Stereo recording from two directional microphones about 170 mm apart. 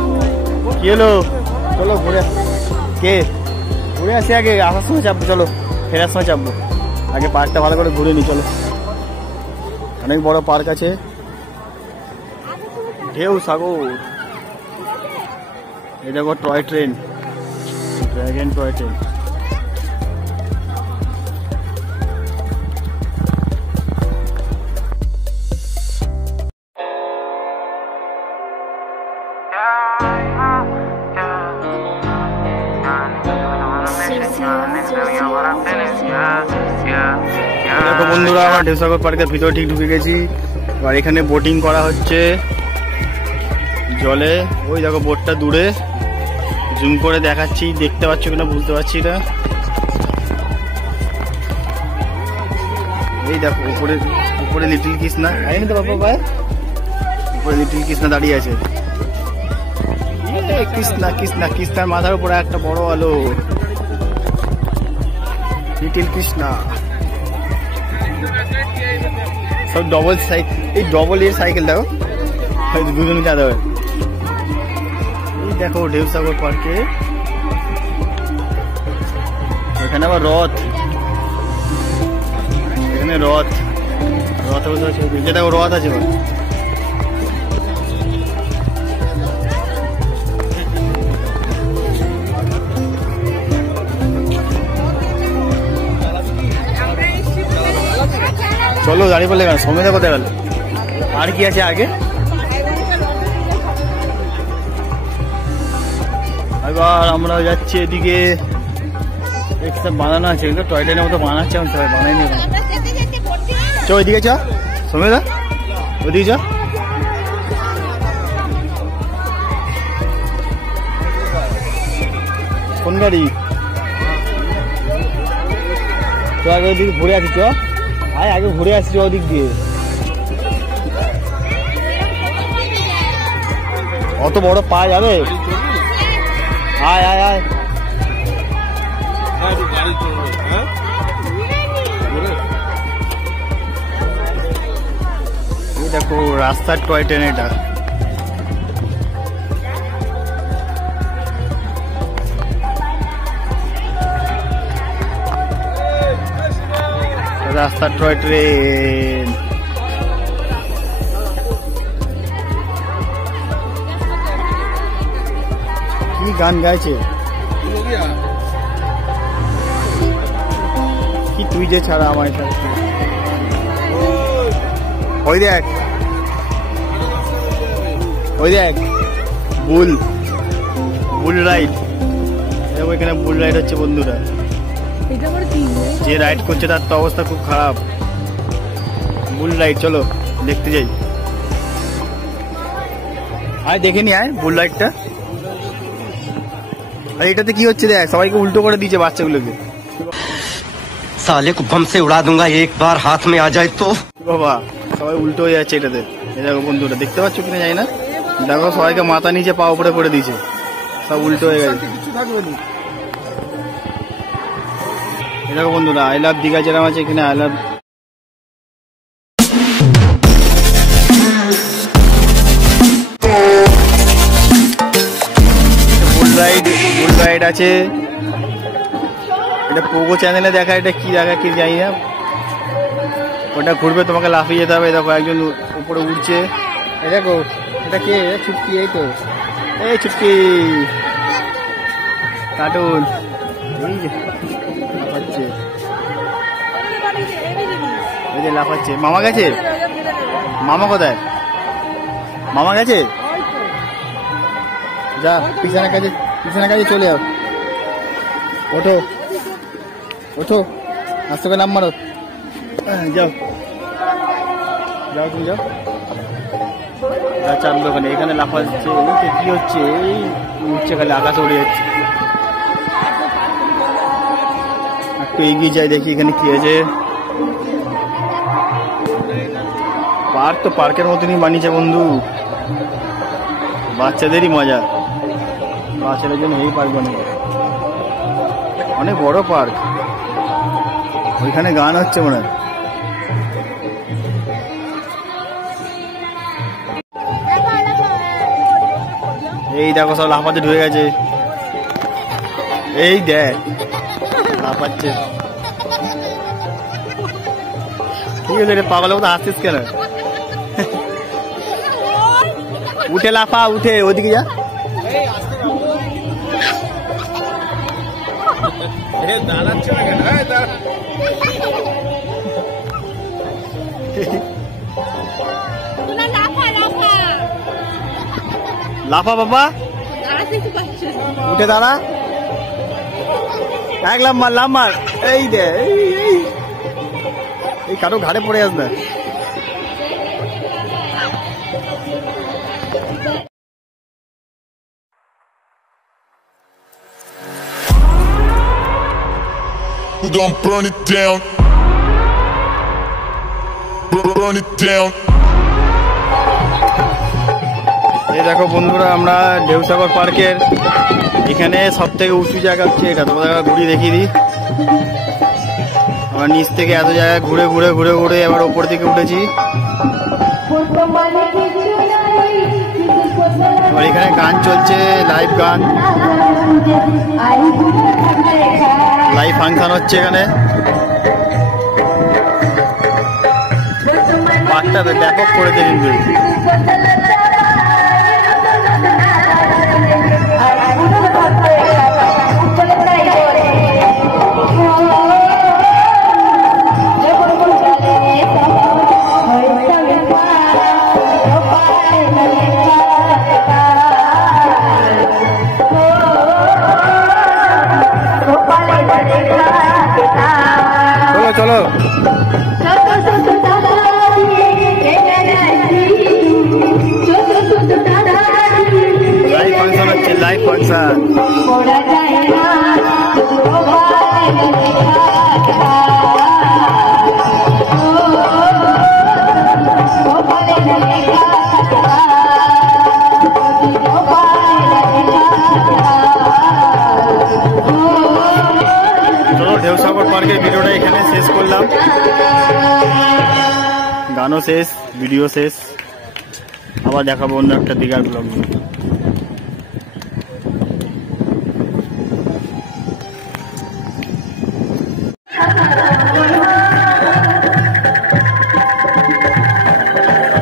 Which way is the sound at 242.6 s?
5° left (ahead or behind).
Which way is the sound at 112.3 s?
55° left (ahead or behind).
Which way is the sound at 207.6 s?
Centre (ahead or behind).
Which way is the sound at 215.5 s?
Centre (ahead or behind).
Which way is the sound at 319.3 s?
25° right (ahead or behind).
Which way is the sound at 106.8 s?
Centre (ahead or behind).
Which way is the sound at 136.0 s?
75° left (ahead or behind).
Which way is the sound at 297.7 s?
85° left.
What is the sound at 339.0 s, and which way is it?
Music, 55° left (ahead or behind).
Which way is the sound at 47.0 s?
Centre (ahead or behind).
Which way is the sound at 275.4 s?
25° left (ahead or behind).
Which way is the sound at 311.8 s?
40° left (ahead or behind).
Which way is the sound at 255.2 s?
30° left (ahead or behind).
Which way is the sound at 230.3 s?
Centre (ahead or behind).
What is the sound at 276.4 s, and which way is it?
A man's voice, 10° left (ahead or behind).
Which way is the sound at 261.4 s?
30° left (ahead or behind).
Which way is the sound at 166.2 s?
20° left (ahead or behind).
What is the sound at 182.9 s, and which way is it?
Speech, centre (ahead or behind).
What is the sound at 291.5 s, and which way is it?
A man's voice, 15° left (ahead or behind).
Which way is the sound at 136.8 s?
10° right (ahead or behind).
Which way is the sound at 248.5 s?
Centre (ahead or behind).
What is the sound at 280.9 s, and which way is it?
A man's voice, 10° right (ahead or behind).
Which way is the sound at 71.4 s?
25° left (ahead or behind).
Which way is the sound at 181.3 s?
5° right (ahead or behind).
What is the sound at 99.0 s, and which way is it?
Music, centre (ahead or behind).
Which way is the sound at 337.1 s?
45° left (ahead or behind).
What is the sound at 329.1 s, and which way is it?
A man's voice, centre (ahead or behind).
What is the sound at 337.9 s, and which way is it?
Speech, 20° left (ahead or behind).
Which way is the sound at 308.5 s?
15° left (ahead or behind).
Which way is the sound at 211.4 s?
10° right (ahead or behind).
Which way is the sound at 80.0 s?
15° right (ahead or behind).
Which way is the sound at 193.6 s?
35° left (ahead or behind).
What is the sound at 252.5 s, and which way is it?
Speech, 10° left (ahead or behind).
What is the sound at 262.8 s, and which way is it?
Speech, 55° left (ahead or behind).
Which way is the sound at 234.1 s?
Centre (ahead or behind).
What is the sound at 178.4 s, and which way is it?
Speech, 30° left (ahead or behind).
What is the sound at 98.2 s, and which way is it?
Music, 55° left (ahead or behind).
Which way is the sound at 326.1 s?
30° left (ahead or behind).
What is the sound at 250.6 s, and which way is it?
Speech, 10° left (ahead or behind).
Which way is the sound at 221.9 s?
Centre (ahead or behind).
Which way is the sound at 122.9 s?
25° right (ahead or behind).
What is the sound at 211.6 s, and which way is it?
A man's voice, 30° right (ahead or behind).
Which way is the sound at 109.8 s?
10° left (ahead or behind).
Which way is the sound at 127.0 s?
25° right (ahead or behind).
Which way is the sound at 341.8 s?
45° left (ahead or behind).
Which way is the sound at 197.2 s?
20° left (ahead or behind).